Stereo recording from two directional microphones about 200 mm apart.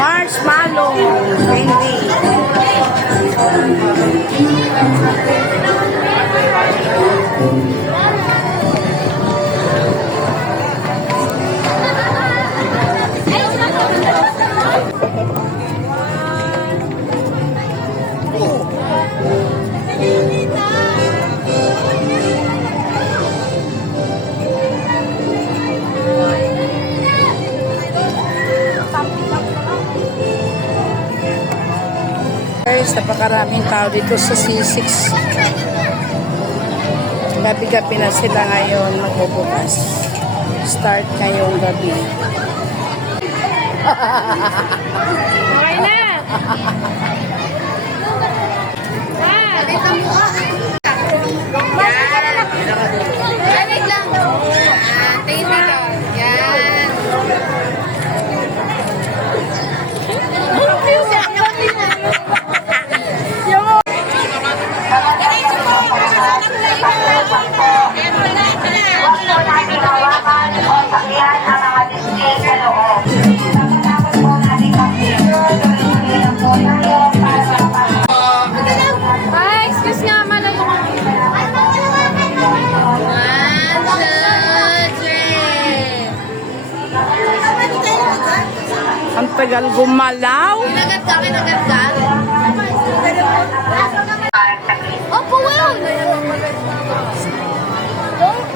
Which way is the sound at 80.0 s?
15° left (ahead or behind).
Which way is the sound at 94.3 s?
20° right (ahead or behind).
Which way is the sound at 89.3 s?
5° right (ahead or behind).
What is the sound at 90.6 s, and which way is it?
Speech, 60° left (ahead or behind).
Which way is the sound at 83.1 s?
60° left (ahead or behind).